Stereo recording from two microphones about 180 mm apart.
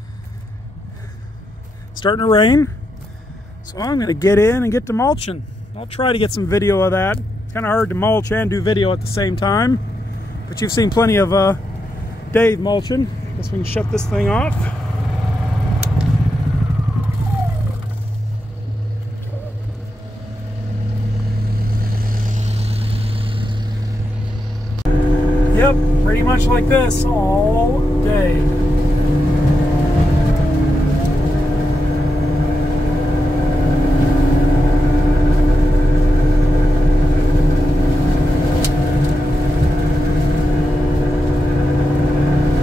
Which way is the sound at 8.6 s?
30° left (ahead or behind).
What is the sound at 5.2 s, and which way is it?
A man's voice, 30° left (ahead or behind).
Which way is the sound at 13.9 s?
5° left (ahead or behind).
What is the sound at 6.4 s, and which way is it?
Speech, 15° left (ahead or behind).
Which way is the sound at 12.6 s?
25° left (ahead or behind).